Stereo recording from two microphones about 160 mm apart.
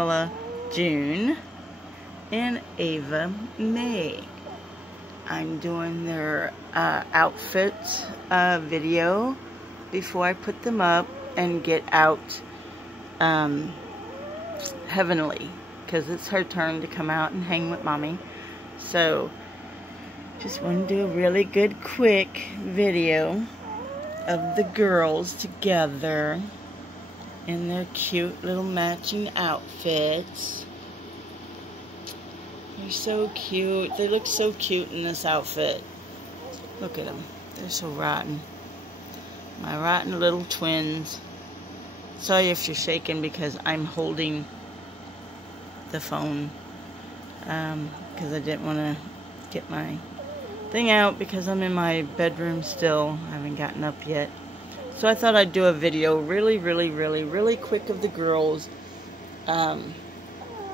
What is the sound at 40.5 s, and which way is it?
Speech, 25° right (ahead or behind).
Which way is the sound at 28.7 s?
30° right (ahead or behind).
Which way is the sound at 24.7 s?
15° right (ahead or behind).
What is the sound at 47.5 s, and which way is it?
Speech, 5° right (ahead or behind).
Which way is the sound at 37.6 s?
25° right (ahead or behind).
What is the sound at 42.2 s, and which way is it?
Speech, 25° right (ahead or behind).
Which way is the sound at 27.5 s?
15° right (ahead or behind).